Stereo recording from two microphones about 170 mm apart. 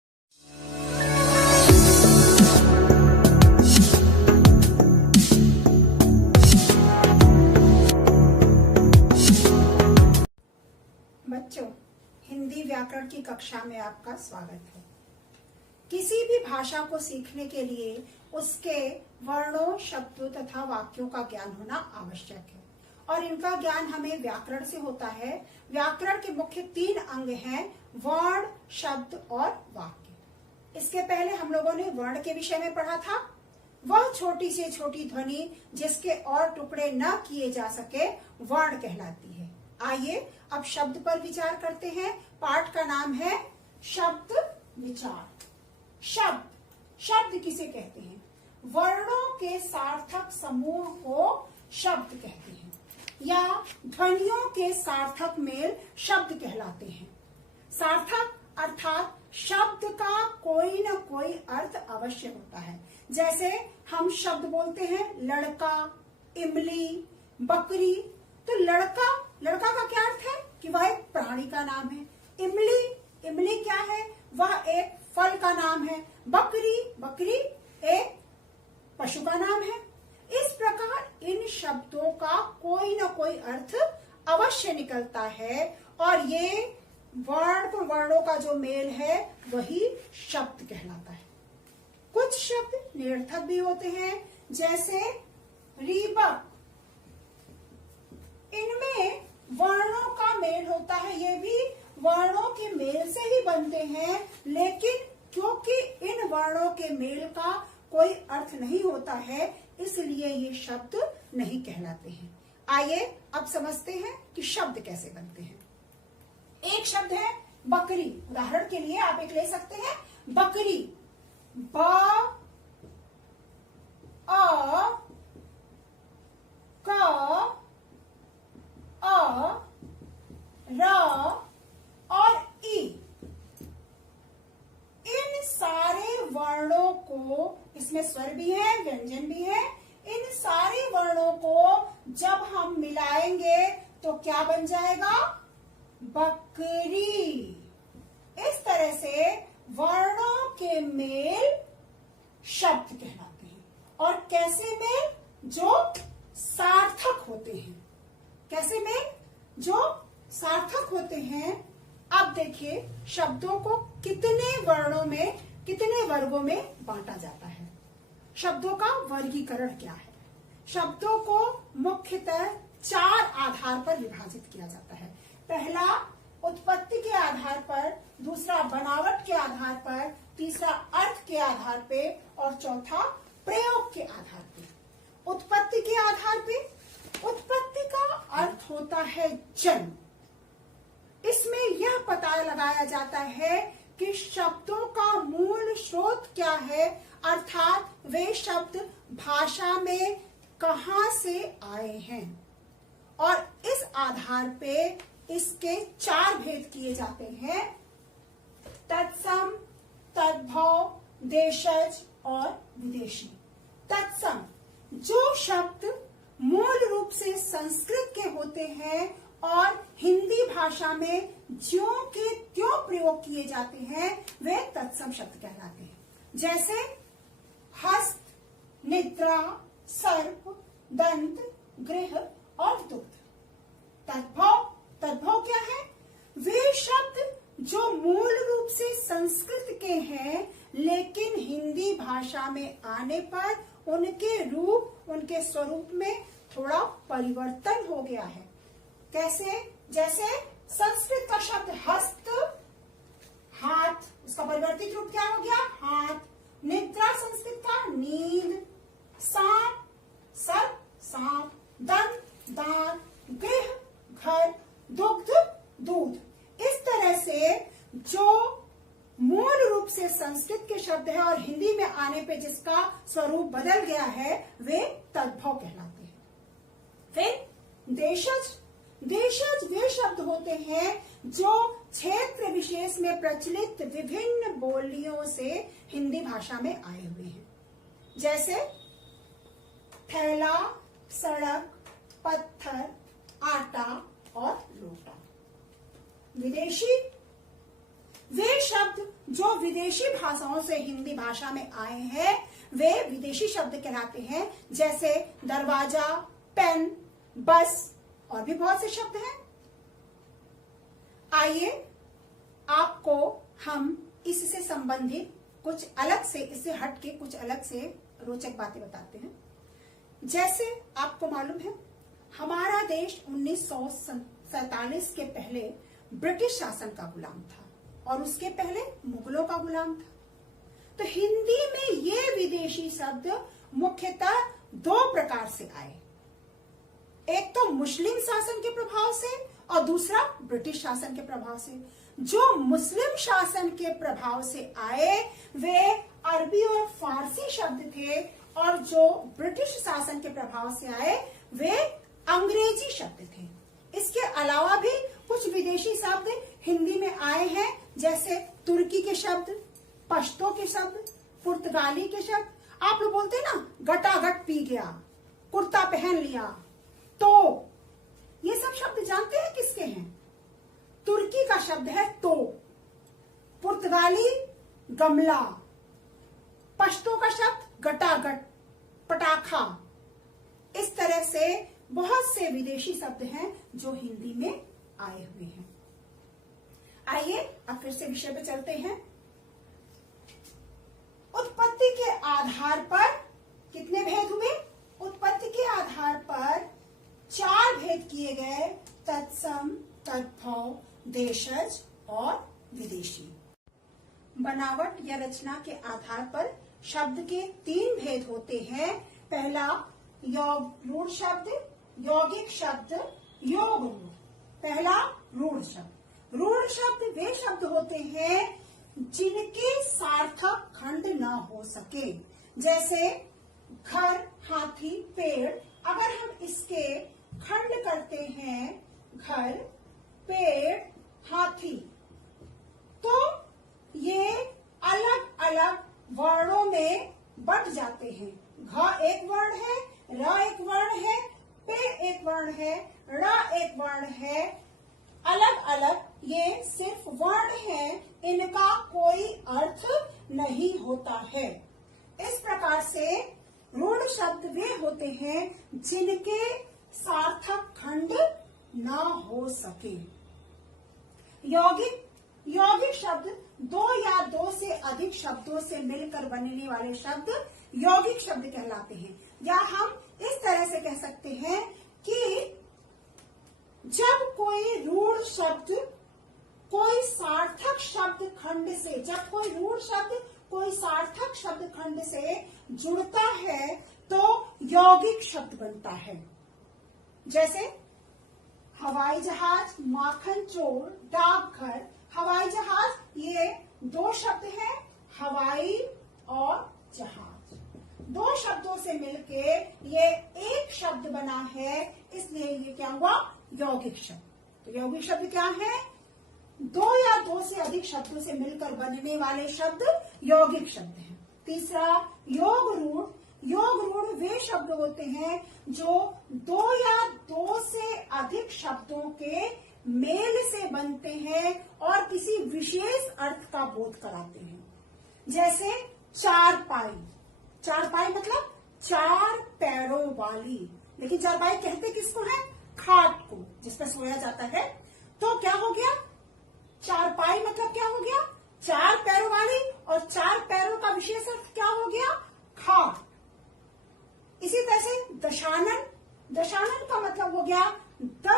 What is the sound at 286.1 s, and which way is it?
A woman's voice, centre (ahead or behind).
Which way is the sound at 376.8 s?
5° right (ahead or behind).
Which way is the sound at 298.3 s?
20° right (ahead or behind).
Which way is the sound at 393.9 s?
20° right (ahead or behind).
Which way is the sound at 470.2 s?
15° right (ahead or behind).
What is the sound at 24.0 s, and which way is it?
A woman's voice, 10° right (ahead or behind).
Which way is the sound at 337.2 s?
Centre (ahead or behind).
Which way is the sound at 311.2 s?
10° right (ahead or behind).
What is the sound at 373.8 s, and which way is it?
A woman's voice, 15° right (ahead or behind).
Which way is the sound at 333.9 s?
Centre (ahead or behind).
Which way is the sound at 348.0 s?
10° right (ahead or behind).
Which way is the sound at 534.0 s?
15° right (ahead or behind).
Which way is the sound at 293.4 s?
20° right (ahead or behind).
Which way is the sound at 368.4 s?
10° right (ahead or behind).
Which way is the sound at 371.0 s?
10° right (ahead or behind).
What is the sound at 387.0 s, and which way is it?
A woman's voice, 10° right (ahead or behind).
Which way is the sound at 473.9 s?
30° right (ahead or behind).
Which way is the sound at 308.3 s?
Centre (ahead or behind).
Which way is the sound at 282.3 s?
10° right (ahead or behind).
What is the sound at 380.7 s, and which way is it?
A woman's voice, centre (ahead or behind).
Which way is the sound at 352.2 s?
5° right (ahead or behind).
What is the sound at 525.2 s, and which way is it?
A woman's voice, 15° right (ahead or behind).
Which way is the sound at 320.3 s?
Centre (ahead or behind).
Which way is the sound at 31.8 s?
Centre (ahead or behind).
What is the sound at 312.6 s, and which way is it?
A woman's voice, 5° right (ahead or behind).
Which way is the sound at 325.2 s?
10° right (ahead or behind).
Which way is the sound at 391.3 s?
25° right (ahead or behind).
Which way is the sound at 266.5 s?
20° right (ahead or behind).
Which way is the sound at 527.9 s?
15° right (ahead or behind).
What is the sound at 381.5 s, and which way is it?
A woman's voice, centre (ahead or behind).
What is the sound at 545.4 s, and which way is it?
A woman's voice, 10° right (ahead or behind).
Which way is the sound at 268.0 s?
10° right (ahead or behind).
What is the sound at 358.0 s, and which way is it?
A woman's voice, centre (ahead or behind).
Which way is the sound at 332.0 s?
10° right (ahead or behind).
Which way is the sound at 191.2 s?
10° right (ahead or behind).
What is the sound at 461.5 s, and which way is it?
A woman's voice, 10° right (ahead or behind).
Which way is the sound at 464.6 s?
20° right (ahead or behind).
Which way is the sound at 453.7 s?
15° right (ahead or behind).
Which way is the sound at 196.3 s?
5° right (ahead or behind).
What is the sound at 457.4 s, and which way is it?
A woman's voice, 25° right (ahead or behind).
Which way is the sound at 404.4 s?
5° right (ahead or behind).